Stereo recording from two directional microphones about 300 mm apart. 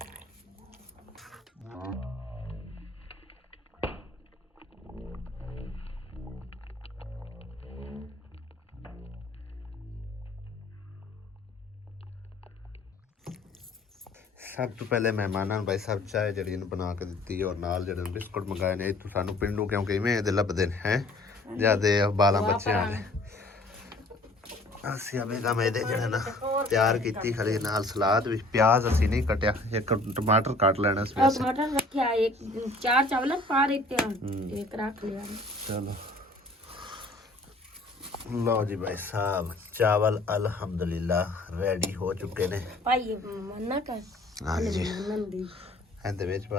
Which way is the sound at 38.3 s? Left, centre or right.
Centre.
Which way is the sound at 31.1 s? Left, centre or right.
Centre.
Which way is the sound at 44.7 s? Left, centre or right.
Centre.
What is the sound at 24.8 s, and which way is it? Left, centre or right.
Speech, centre.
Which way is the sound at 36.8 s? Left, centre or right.
Centre.